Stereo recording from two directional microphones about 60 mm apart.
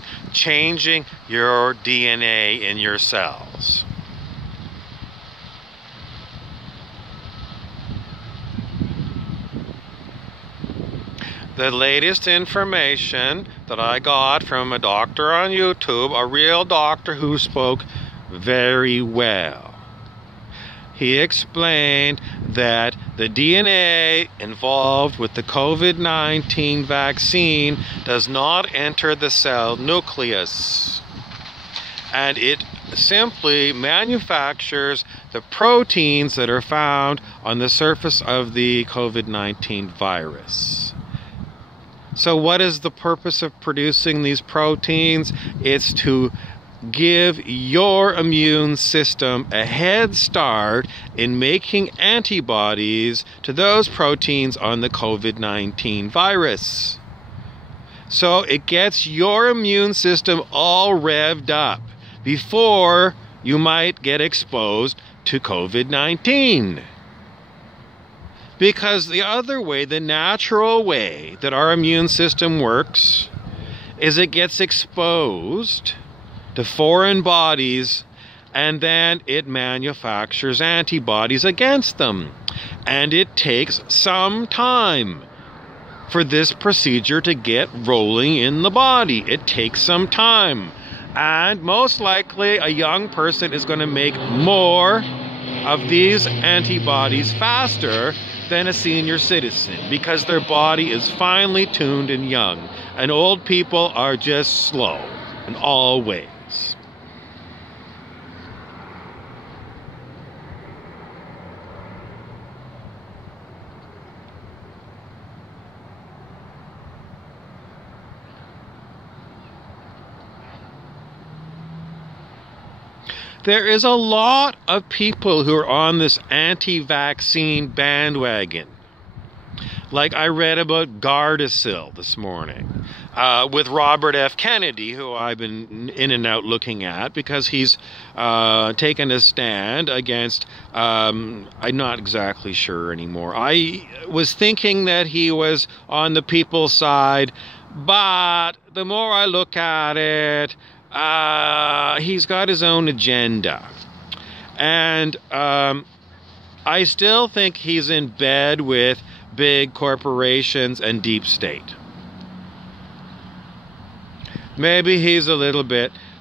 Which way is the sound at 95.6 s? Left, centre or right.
Left.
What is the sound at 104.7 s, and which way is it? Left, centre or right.
Speech, centre.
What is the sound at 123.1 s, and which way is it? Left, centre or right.
Speech, centre.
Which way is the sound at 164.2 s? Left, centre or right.
Centre.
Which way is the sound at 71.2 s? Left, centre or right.
Centre.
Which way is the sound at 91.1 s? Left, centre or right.
Left.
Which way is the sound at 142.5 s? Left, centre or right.
Left.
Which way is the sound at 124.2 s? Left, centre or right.
Centre.